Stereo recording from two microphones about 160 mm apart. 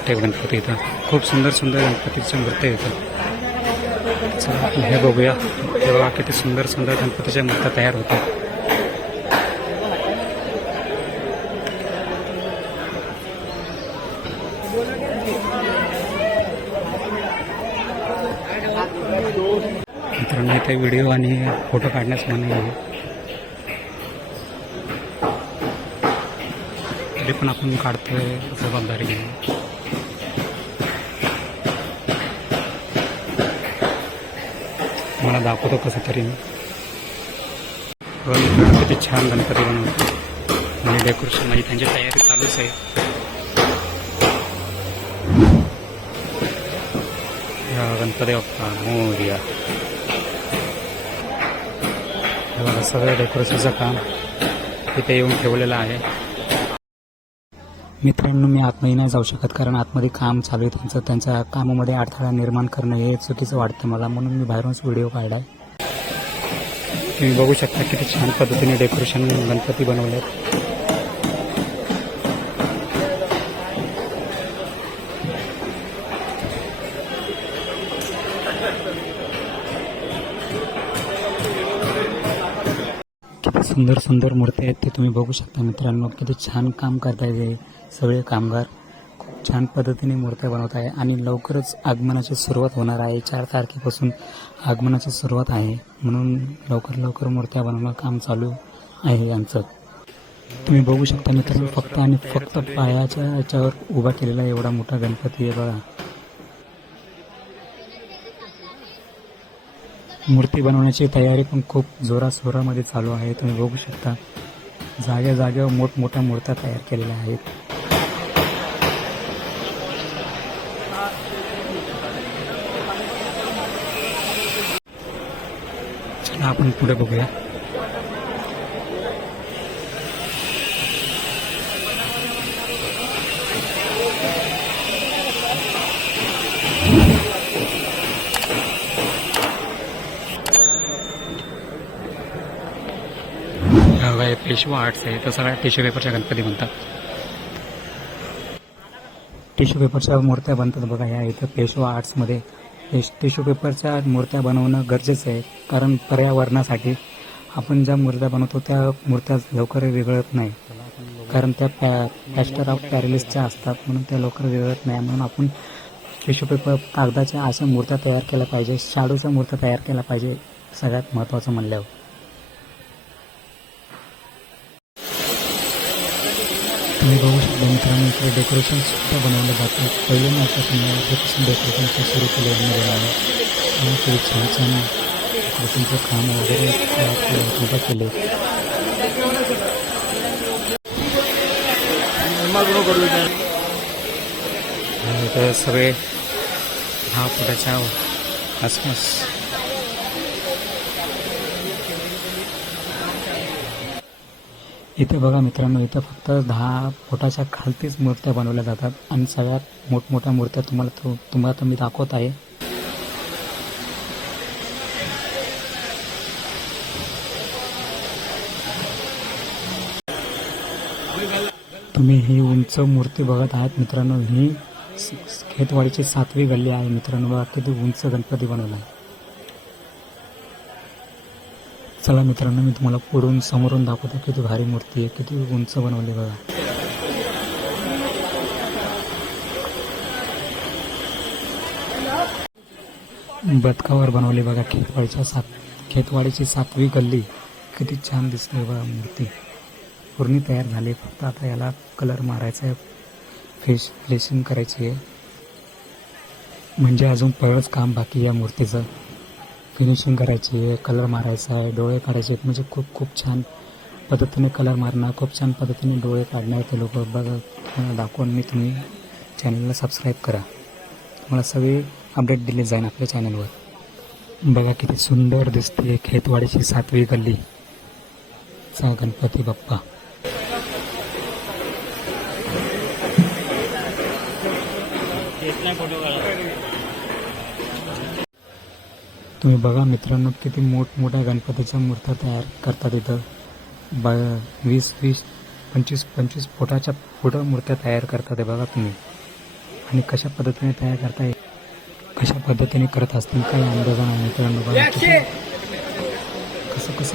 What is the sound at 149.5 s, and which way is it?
Speech, 40° left (ahead or behind).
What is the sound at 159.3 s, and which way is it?
Speech, centre (ahead or behind).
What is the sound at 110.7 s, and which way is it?
Speech, 35° left (ahead or behind).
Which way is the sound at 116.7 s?
20° left (ahead or behind).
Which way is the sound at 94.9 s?
25° left (ahead or behind).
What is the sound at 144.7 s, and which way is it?
Speech, 10° left (ahead or behind).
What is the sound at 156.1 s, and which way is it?
Speech, 25° left (ahead or behind).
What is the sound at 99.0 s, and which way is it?
Speech, 35° left (ahead or behind).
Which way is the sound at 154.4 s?
Centre (ahead or behind).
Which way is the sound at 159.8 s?
15° left (ahead or behind).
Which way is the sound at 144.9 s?
10° right (ahead or behind).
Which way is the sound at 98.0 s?
5° left (ahead or behind).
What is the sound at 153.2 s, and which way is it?
Speech, 10° left (ahead or behind).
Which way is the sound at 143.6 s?
Centre (ahead or behind).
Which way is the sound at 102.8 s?
25° left (ahead or behind).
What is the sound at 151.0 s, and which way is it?
Speech, 15° left (ahead or behind).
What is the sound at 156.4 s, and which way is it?
Speech, 10° left (ahead or behind).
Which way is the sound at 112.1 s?
15° left (ahead or behind).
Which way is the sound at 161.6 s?
25° left (ahead or behind).